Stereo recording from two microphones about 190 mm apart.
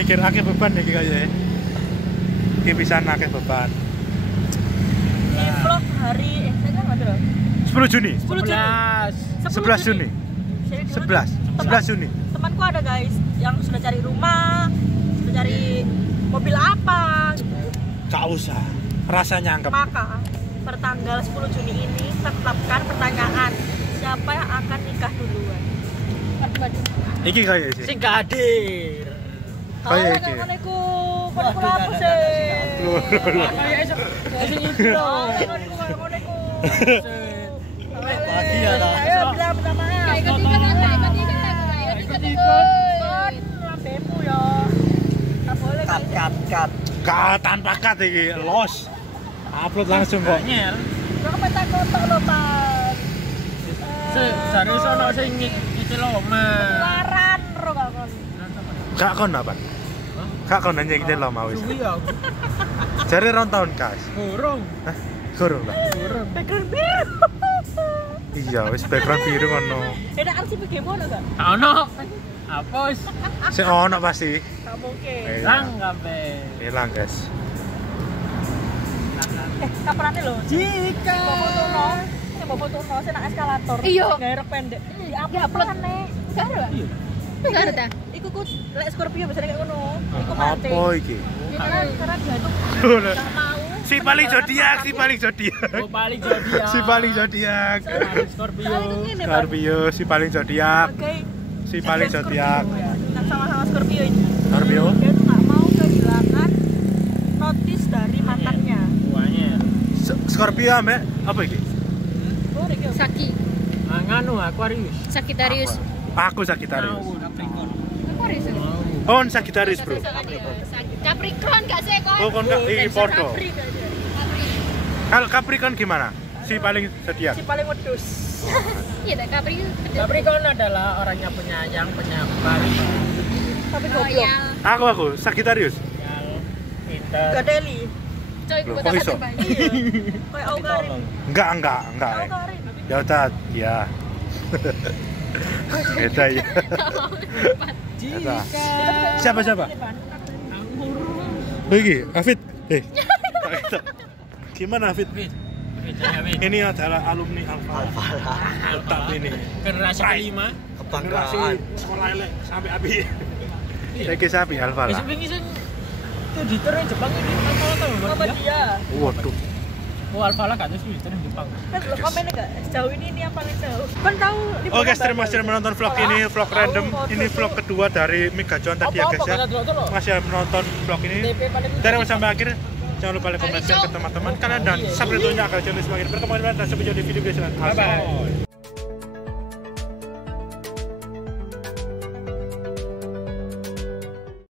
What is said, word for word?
Mikir akeh beban iki kaya ya. Iki pisan akeh beban. Ini vlog hari eh saya ada. sepuluh Juni. sepuluh Juni. sebelas Juni. sebelas. sebelas Juni. Temanku ada guys yang sudah cari rumah, sudah cari mobil apa gitu. Gak usah. Rasanya anggap. Maka pertanggal sepuluh Juni ini tetapkan pertanyaan siapa yang akan nikah duluan. Iki kaya sih. Sing gak hadir. Kaya iki. Assalamualaikum. Kono apa sih? Kaya iso. Sing iso. Assalamualaikum. Bahagia lah. Ayo bilang minta maaf. Ikut ikut ikut ikut ikut ikut. Lambemu ya. Tak boleh. Kat kat kat. Kat tanpa kat iki los. Upload langsung kok. Nyel. Kok petak kotok lho, Pak. Jare sono sing nyicil omah. Laran ro gak kon. Gak kon apa? Gak kon nyicil omah wis. Suwi ya. Jare rong tahun kas. Gorong. Hah? Gorong lah. Gorong. Background biru. Iya, wis background biru ngono. Enak arsip game ono gak? Ono. Apa wis? Sing ono pasti. Gak mungkin. Hilang kabeh. Hilang, guys. Eh, kapan lho? Jika foto-foto, sing foto-foto sing nang eskalator. Gawe rok pendek. Di-upload aneh. Gak ada. Iya. Gak ada ta? Iku ku lek Scorpio biasane kayak ngono. Iku mati. Apa iki? Karena dia itu enggak mau. Si paling zodiak, si paling zodiak. Oh, paling zodiak. Si paling zodiak. Scorpio. Scorpio, si paling zodiak. Si paling zodiak. Nah, sama-sama Scorpio ini. Scorpio. Dia tuh enggak mau kehilangan notis dari mantannya. Scorpio ambek apa iki? Saki. Ah, nganu Aquarius. Sagittarius. Aku Sagittarius. Aquarius. Oh, Sagittarius, Bro. Capricorn gak sih kon? Oh, kon gak iki foto. Kalau Capricorn gimana? Si paling setia. Si paling wedus. Iya, Capricorn. Capricorn adalah orangnya penyayang, penyabar. Tapi goblok. Aku aku Sagittarius. Pintar. Gadeli. Kok iso? Kayak Aukarin. Enggak, enggak, enggak. Ya udah, ya. Beda ya. Siapa siapa? Lagi, Afid. Eh. Gimana Afid? Ini adalah alumni Alfa. Tetap ini. Generasi kelima. Kebanggaan. Sekolah elek sampai api. Iki sapi Alfa lah. Itu di terus Jepang ini apa tahu sama dia. Waduh. Oh Alfala kan itu di terus Jepang. Kan lo komennya enggak sejauh ini ini yang paling jauh. Kan tahu. Oke, terima kasih menonton vlog ini, vlog random. Ini vlog kedua dari Megajon tadi ya guys ya. Masih menonton vlog ini. Dari awal sampai akhir. Jangan lupa like, comment, share ke teman-teman kalian dan subscribe agar channel semakin berkembang dan sampai jumpa di video selanjutnya. Bye bye.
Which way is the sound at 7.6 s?
10° left (ahead or behind).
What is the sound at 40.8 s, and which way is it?
Vehicle, 55° left (ahead or behind).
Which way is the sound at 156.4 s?
45° right (ahead or behind).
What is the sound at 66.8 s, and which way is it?
Speech, centre (ahead or behind).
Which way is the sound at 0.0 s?
25° left (ahead or behind).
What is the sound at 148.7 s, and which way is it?
Speech, 35° left (ahead or behind).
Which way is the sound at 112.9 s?
55° left (ahead or behind).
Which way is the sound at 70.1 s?
30° right (ahead or behind).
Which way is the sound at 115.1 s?
50° left (ahead or behind).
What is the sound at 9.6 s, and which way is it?
Speech, 15° left (ahead or behind).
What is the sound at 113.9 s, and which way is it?
Speech, 5° left (ahead or behind).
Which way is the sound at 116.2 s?
10° left (ahead or behind).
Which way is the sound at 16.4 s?
5° right (ahead or behind).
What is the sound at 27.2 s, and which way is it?
Speech, 25° left (ahead or behind).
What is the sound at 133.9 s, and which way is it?
Speech, 55° left (ahead or behind).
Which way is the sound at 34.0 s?
20° left (ahead or behind).